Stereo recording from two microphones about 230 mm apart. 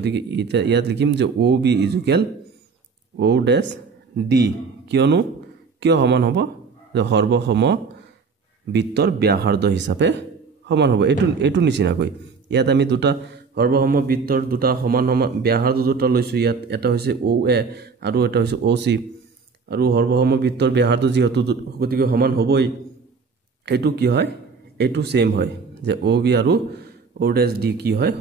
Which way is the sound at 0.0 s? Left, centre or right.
Right.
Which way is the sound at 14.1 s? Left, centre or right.
Right.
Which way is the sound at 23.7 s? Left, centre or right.
Right.